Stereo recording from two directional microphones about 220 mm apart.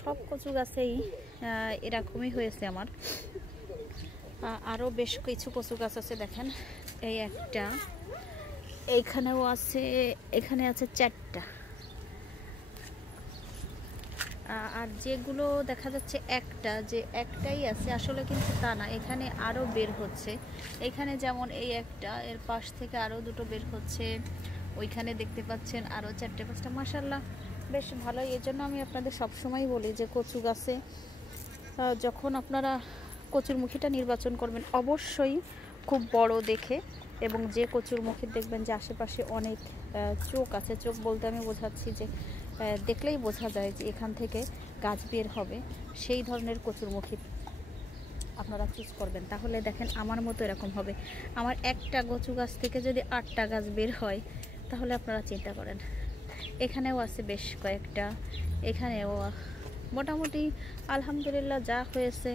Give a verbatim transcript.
সব কচু গাছেই এরকমই হয়েছে আমার। আরও বেশ কিছু কচু গাছ আছে, দেখেন এই একটা, এইখানেও আছে, এখানে আছে চারটা। আর যেগুলো দেখা যাচ্ছে একটা, যে একটাই আছে আসলে কিন্তু তা না, এখানে আরও বের হচ্ছে। এখানে যেমন এই একটা, এর পাশ থেকে আরও দুটো বের হচ্ছে, ওইখানে দেখতে পাচ্ছেন আরও চারটে পাঁচটা, মাশাআল্লাহ বেশ ভালোই। এই জন্য আমি আপনাদের সবসময় বলি যে কচু গাছে যখন আপনারা কচুর মুখিটা নির্বাচন করবেন অবশ্যই খুব বড় দেখে, এবং যে কচুর মুখে দেখবেন যে আশেপাশে অনেক চোখ আছে, চোখ বলতে আমি বোঝাচ্ছি যে দেখলেই বোঝা যায় যে এখান থেকে গাছ বের হবে, সেই ধরনের কচুর মুখী আপনারা চুজ করবেন। তাহলে দেখেন আমার মতো এরকম হবে। আমার একটা কচু গাছ থেকে যদি আটটা গাছ বের হয় তাহলে আপনারা চিন্তা করেন। এখানেও আছে বেশ কয়েকটা, এখানেও মোটামুটি আলহামদুলিল্লাহ যা হয়েছে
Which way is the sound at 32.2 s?
Centre (ahead or behind).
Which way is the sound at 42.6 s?
5° left (ahead or behind).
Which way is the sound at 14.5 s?
5° left (ahead or behind).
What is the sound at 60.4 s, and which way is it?
Speech, centre (ahead or behind).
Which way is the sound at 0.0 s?
10° right (ahead or behind).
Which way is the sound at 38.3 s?
10° left (ahead or behind).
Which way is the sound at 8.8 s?
15° left (ahead or behind).